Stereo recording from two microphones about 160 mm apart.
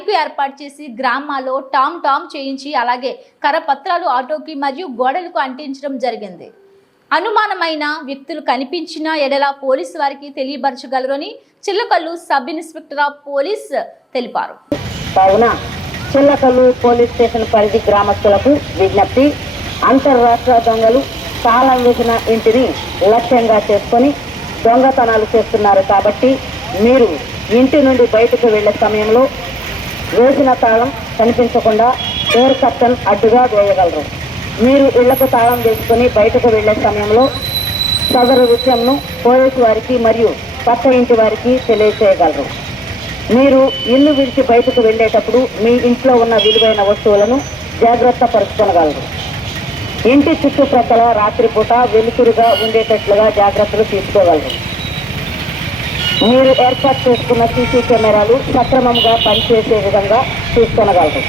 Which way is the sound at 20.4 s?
30° left (ahead or behind).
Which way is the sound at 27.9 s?
35° left (ahead or behind).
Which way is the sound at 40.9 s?
35° left (ahead or behind).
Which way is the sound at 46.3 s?
45° left (ahead or behind).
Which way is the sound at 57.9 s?
30° left (ahead or behind).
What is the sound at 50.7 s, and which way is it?
Speech, 30° left (ahead or behind).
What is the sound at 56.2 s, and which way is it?
Speech, 35° left (ahead or behind).